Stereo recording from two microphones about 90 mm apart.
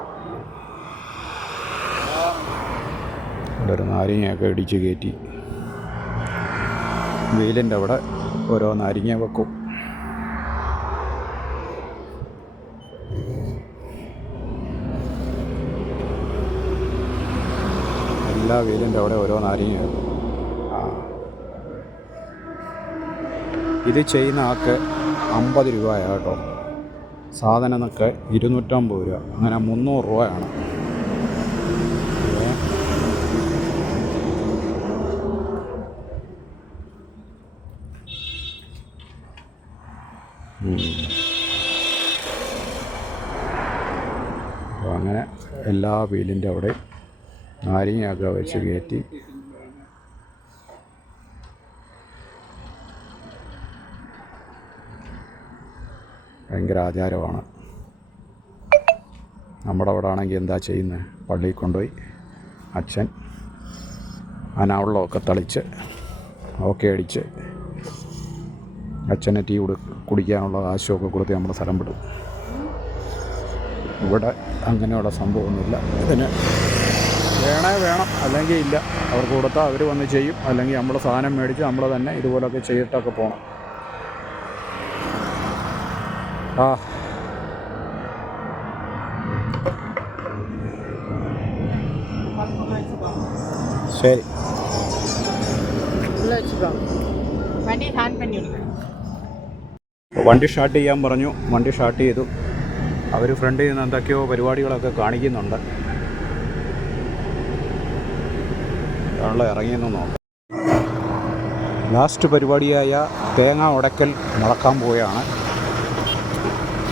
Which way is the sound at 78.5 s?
Centre (ahead or behind).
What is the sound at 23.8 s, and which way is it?
A man's voice, 50° left (ahead or behind).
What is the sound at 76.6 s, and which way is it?
Vehicle, 20° right (ahead or behind).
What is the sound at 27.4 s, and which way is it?
A man's voice, 50° left (ahead or behind).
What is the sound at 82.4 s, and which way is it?
Speech, 30° left (ahead or behind).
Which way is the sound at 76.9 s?
40° right (ahead or behind).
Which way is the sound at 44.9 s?
30° left (ahead or behind).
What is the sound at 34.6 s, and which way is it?
Vehicle, 15° right (ahead or behind).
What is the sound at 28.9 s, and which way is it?
A man's voice, 55° left (ahead or behind).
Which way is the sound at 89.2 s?
5° left (ahead or behind).